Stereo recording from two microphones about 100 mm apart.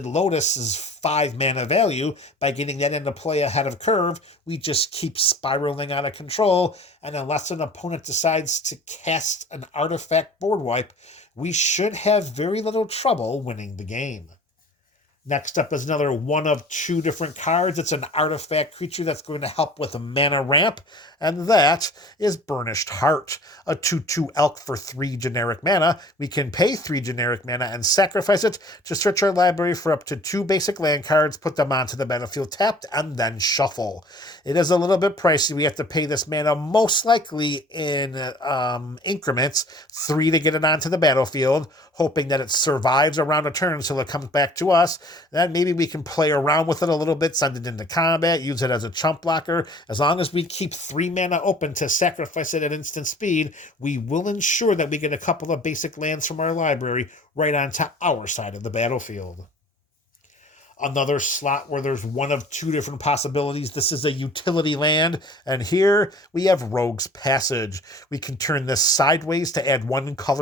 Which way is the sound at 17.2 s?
90° left.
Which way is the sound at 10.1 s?
90° left.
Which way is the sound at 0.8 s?
90° left.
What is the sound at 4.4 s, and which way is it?
Speech, 70° left (ahead or behind).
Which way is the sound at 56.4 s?
90° left.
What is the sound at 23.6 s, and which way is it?
Speech, 35° left (ahead or behind).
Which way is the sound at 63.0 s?
90° left.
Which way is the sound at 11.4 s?
90° left.